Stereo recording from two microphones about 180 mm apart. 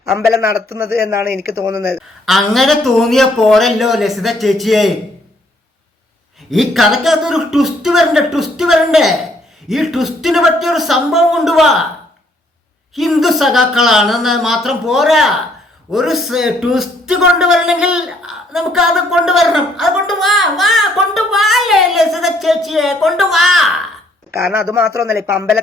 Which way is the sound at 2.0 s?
Centre (ahead or behind).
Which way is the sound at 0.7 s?
15° right (ahead or behind).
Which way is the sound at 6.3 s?
Centre (ahead or behind).